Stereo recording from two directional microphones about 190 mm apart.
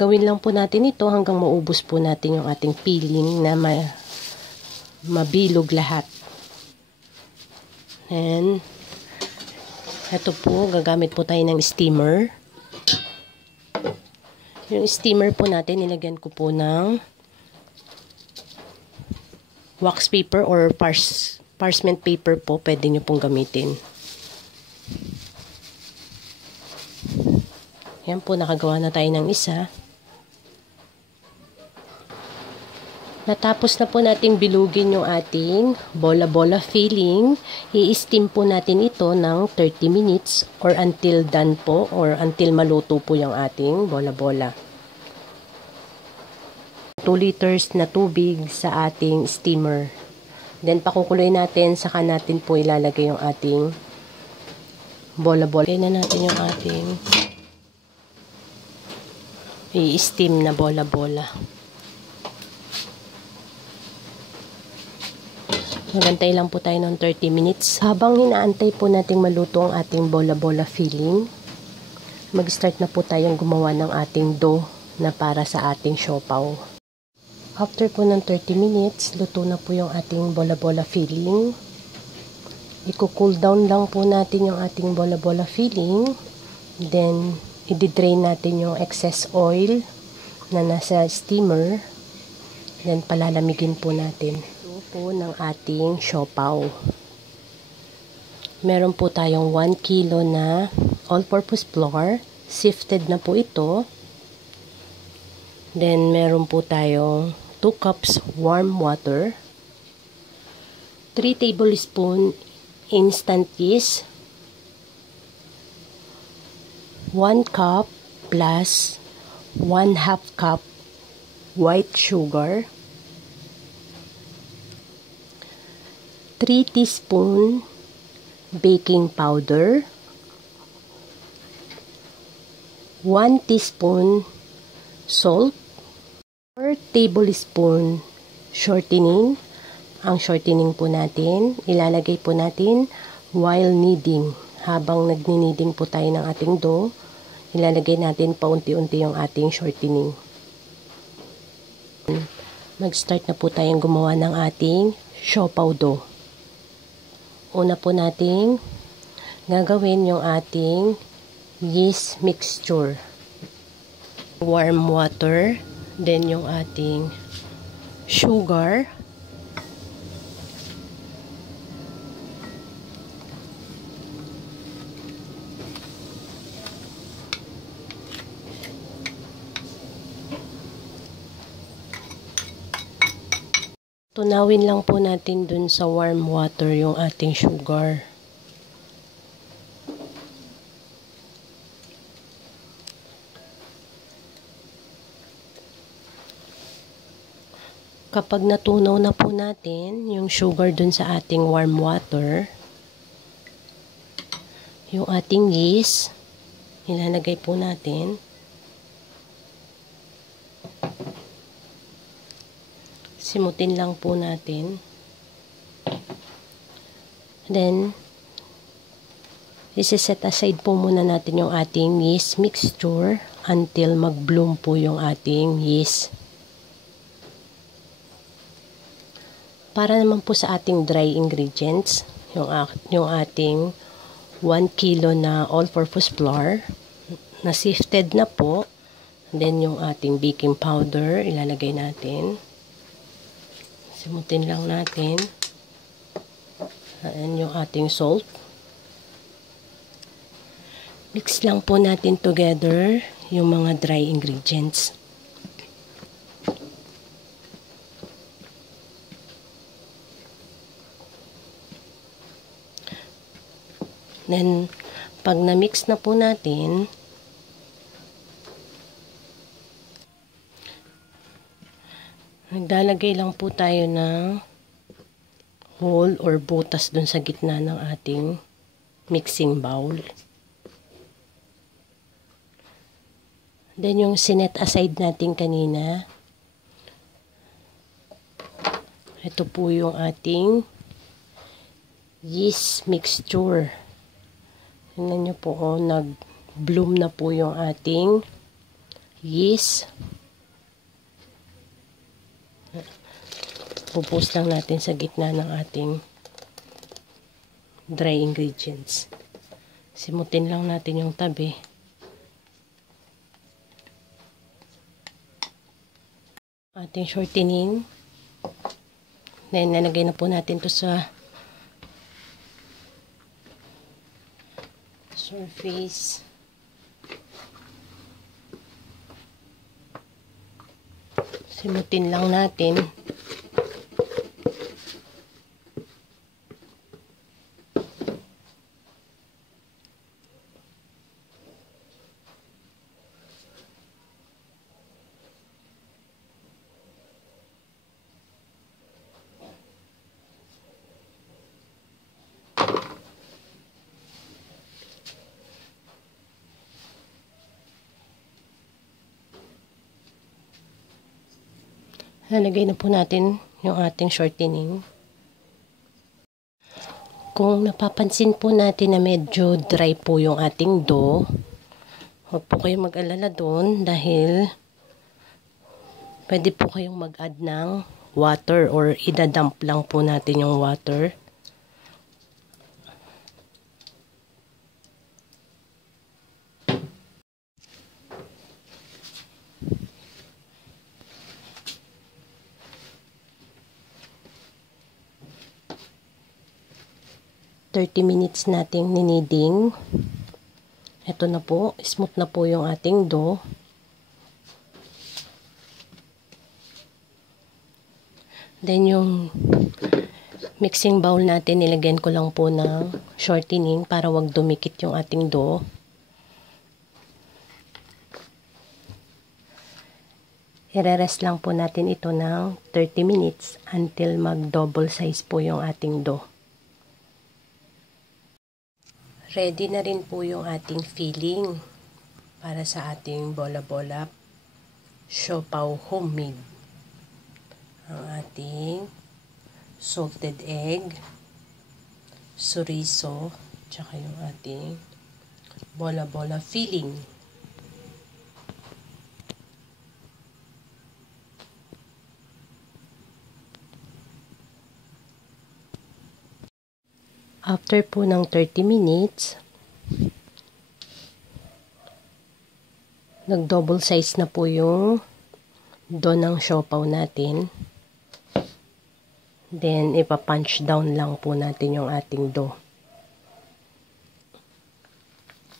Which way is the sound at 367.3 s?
30° left (ahead or behind).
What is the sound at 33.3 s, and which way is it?
Speech, 25° left (ahead or behind).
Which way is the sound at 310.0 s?
40° left (ahead or behind).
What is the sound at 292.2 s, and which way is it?
Speech, 25° left (ahead or behind).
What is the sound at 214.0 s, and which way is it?
Speech, 35° left (ahead or behind).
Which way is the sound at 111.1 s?
25° left (ahead or behind).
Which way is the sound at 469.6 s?
10° left (ahead or behind).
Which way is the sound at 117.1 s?
25° right (ahead or behind).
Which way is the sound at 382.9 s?
45° left (ahead or behind).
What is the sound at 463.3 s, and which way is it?
Speech, 25° left (ahead or behind).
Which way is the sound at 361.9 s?
35° left (ahead or behind).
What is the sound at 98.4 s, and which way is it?
Speech, 30° right (ahead or behind).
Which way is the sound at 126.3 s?
25° right (ahead or behind).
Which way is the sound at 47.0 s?
10° right (ahead or behind).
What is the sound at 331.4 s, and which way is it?
Speech, 40° left (ahead or behind).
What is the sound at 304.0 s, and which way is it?
Speech, 30° left (ahead or behind).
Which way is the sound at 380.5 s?
45° left (ahead or behind).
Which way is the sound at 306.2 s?
Centre (ahead or behind).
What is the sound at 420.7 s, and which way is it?
Speech, 10° left (ahead or behind).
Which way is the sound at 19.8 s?
45° left (ahead or behind).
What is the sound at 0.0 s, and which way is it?
Speech, 25° left (ahead or behind).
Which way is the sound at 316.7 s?
30° left (ahead or behind).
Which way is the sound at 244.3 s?
40° left (ahead or behind).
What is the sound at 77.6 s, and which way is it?
Speech, 15° right (ahead or behind).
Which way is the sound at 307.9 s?
45° left (ahead or behind).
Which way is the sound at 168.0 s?
40° left (ahead or behind).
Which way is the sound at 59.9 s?
40° left (ahead or behind).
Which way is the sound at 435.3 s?
5° right (ahead or behind).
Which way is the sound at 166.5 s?
45° left (ahead or behind).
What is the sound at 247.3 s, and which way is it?
Speech, 30° left (ahead or behind).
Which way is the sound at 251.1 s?
40° left (ahead or behind).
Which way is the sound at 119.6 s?
25° right (ahead or behind).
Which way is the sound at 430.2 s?
5° right (ahead or behind).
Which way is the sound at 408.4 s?
45° left (ahead or behind).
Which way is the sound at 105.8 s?
35° right (ahead or behind).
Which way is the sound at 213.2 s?
35° left (ahead or behind).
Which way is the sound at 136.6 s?
20° right (ahead or behind).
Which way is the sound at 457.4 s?
20° left (ahead or behind).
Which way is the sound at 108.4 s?
15° right (ahead or behind).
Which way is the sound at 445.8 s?
Centre (ahead or behind).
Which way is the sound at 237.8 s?
30° left (ahead or behind).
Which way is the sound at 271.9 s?
45° left (ahead or behind).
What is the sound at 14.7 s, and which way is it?
Speech, 35° left (ahead or behind).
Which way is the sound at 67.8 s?
20° right (ahead or behind).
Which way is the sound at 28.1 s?
25° left (ahead or behind).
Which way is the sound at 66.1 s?
30° left (ahead or behind).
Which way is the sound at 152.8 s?
25° right (ahead or behind).